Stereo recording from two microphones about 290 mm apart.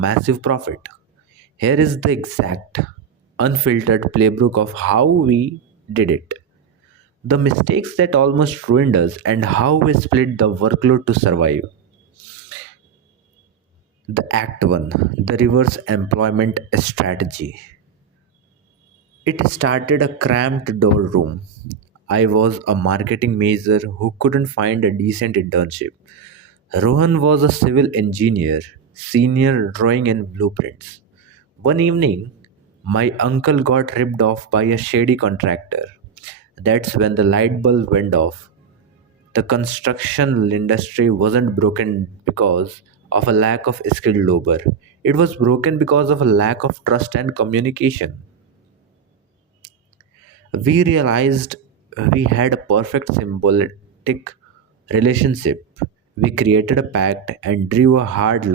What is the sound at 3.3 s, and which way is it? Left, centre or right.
Speech, right.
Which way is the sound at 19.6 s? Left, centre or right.
Right.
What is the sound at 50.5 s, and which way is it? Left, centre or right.
Speech, right.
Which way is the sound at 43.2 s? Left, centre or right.
Right.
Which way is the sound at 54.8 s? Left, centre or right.
Right.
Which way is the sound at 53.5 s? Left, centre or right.
Right.